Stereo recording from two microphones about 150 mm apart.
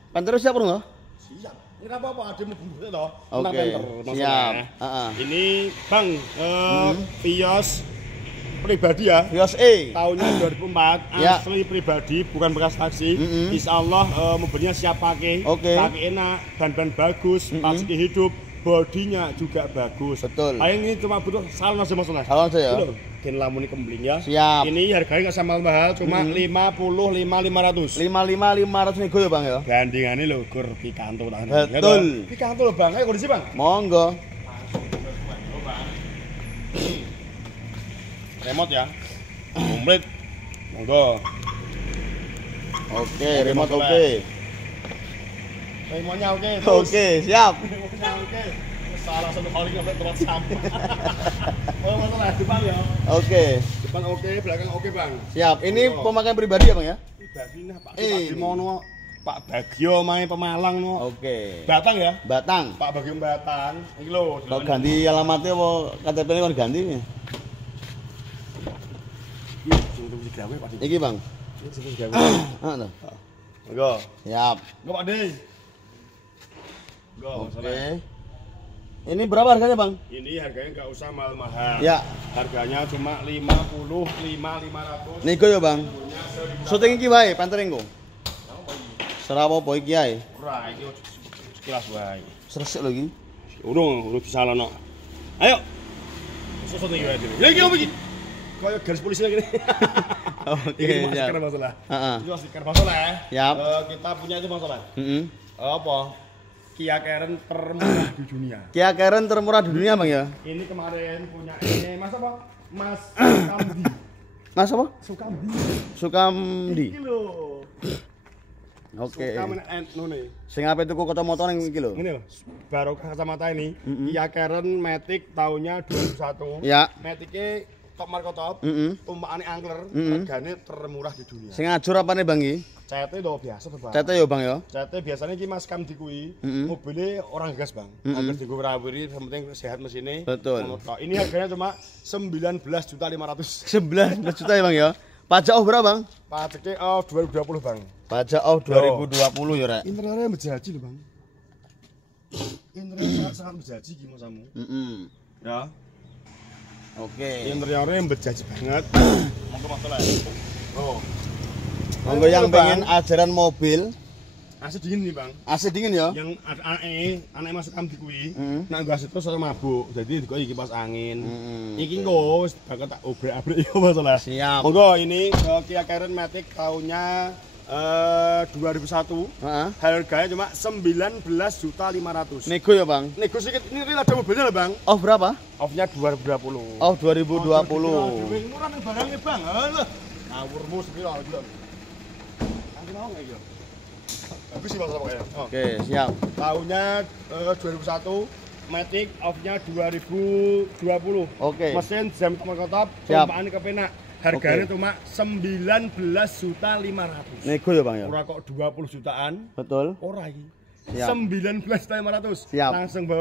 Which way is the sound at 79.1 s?
30° left (ahead or behind).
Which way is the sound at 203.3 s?
55° right (ahead or behind).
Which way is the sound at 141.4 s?
15° right (ahead or behind).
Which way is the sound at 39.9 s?
90° right.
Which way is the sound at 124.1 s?
55° right (ahead or behind).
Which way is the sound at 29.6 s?
70° right (ahead or behind).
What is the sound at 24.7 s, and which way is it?
A man's voice, 60° right (ahead or behind).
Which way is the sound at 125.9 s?
20° left (ahead or behind).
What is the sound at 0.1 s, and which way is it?
A man's voice, 5° right (ahead or behind).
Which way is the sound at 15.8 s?
50° right (ahead or behind).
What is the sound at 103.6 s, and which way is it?
A man's voice, 55° right (ahead or behind).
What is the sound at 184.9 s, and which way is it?
Speech, 10° right (ahead or behind).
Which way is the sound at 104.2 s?
40° right (ahead or behind).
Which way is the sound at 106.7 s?
60° right (ahead or behind).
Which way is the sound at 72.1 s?
30° right (ahead or behind).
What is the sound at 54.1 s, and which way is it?
Speech, 90° right.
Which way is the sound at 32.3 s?
70° right (ahead or behind).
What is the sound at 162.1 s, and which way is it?
A man's voice, 5° left (ahead or behind).